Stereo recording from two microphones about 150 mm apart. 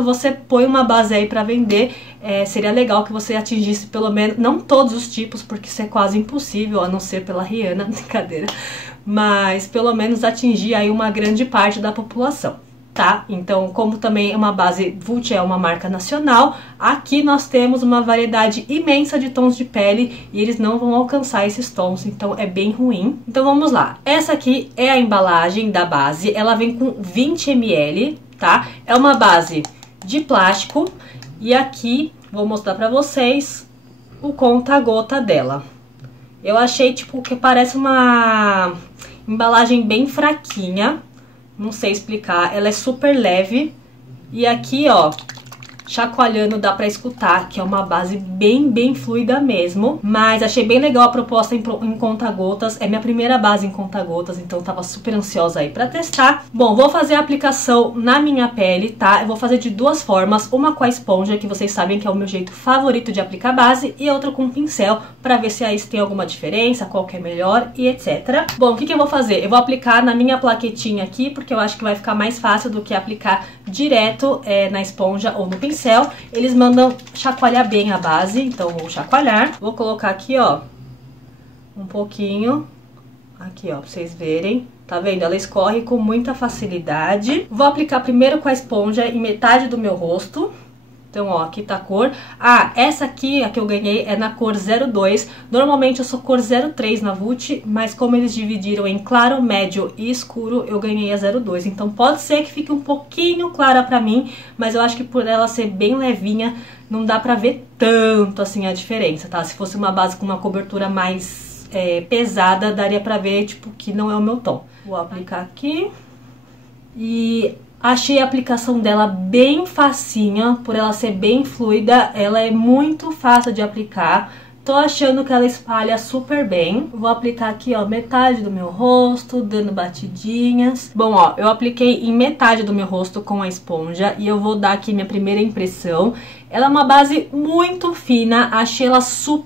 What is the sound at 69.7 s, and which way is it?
A woman's voice, 5° right (ahead or behind).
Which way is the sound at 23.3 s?
5° right (ahead or behind).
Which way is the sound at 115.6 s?
10° right (ahead or behind).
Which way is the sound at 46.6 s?
5° right (ahead or behind).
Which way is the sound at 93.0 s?
5° right (ahead or behind).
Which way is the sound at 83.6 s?
5° right (ahead or behind).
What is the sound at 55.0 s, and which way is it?
Speech, 5° right (ahead or behind).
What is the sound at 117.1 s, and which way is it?
Speech, 10° right (ahead or behind).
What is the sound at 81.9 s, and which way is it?
A woman's voice, 5° right (ahead or behind).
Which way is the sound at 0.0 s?
5° right (ahead or behind).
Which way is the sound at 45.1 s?
30° right (ahead or behind).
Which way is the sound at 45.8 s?
5° right (ahead or behind).